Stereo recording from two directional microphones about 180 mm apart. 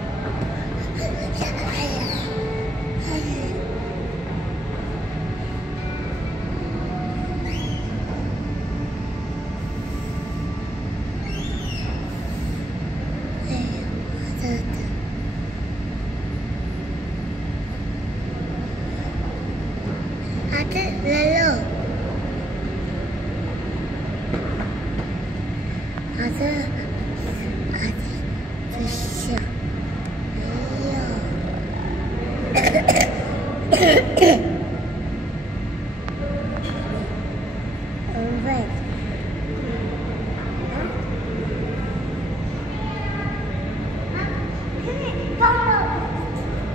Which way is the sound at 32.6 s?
50° right (ahead or behind).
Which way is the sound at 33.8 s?
60° right (ahead or behind).